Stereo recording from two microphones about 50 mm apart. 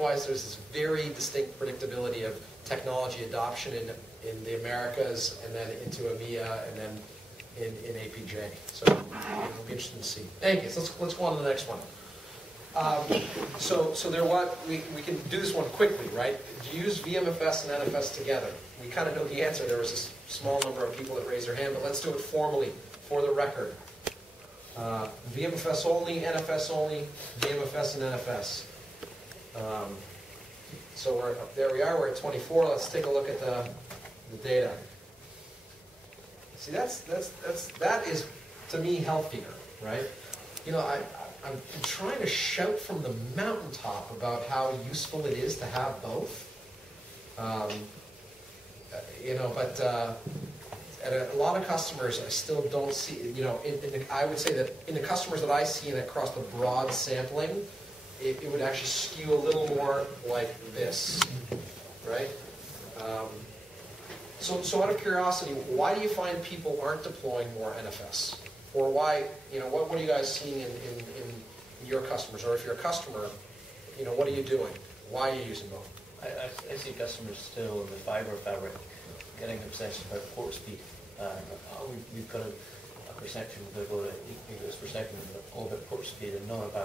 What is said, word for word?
Otherwise, there's this very distinct predictability of technology adoption in, in the Americas, and then into EMEA, and then in, in A P J. So it'll be interesting to see. Anyways, let's, let's go on to the next one. Um, so so there what we, we can do this one quickly, right? Do you use V M F S and N F S together? We kind of know the answer. There was a small number of people that raised their hand, but let's do it formally for the record. Uh, V M F S only, N F S only, V M F S and N F S. Um, so we're, there we are, we're at twenty-four. Let's take a look at the, the data. See, that's, that's, that's, that is, to me, healthier, right? You know, I, I, I'm trying to shout from the mountaintop about how useful it is to have both. Um, you know, but uh, at a, a lot of customers, I still don't see, you know, in, in the, I would say that in the customers that I see and across the broad sampling, it, it would actually skew a little more like this, right? Um, so, so out of curiosity, why do you find people aren't deploying more N F S? Or why, you know, what, what are you guys seeing in, in, in your customers? Or if you're a customer, you know, what are you doing? Why are you using both? I, I, I see customers still in the fiber fabric getting obsessed about port speed. Uh, we've, we've got a, a perception of about eight gigabits per second, all about port speed and not about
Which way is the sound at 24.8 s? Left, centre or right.
Centre.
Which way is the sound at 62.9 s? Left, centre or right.
Centre.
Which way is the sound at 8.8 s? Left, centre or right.
Centre.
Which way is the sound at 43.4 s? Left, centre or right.
Centre.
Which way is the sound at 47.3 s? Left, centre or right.
Centre.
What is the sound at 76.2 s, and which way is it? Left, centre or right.
Speech, centre.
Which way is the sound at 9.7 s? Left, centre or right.
Centre.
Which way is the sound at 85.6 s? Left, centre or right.
Centre.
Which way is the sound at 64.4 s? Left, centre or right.
Centre.